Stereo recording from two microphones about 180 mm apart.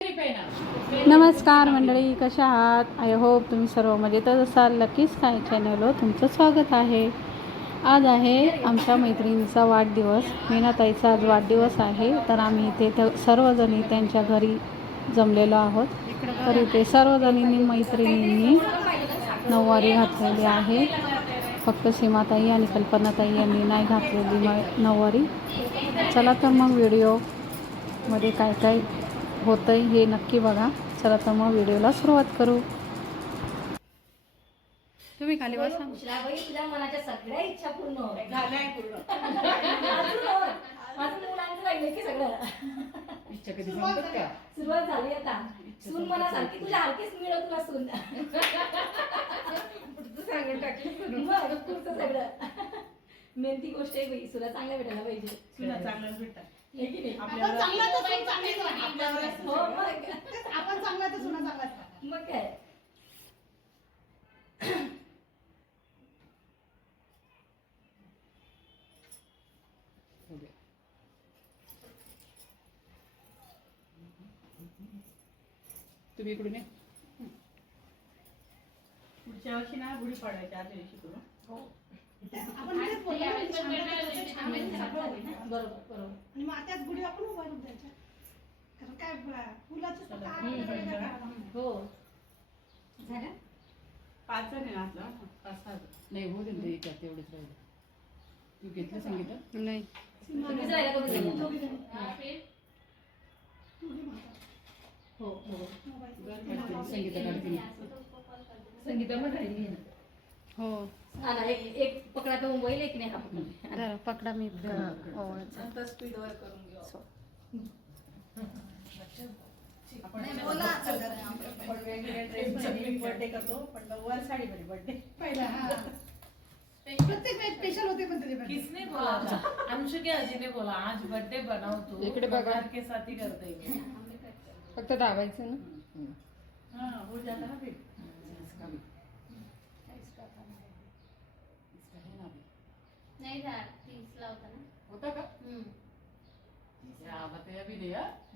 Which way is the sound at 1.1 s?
20° left (ahead or behind).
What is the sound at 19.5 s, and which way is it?
A woman's voice, 20° left (ahead or behind).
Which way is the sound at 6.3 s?
20° left (ahead or behind).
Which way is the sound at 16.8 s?
25° left (ahead or behind).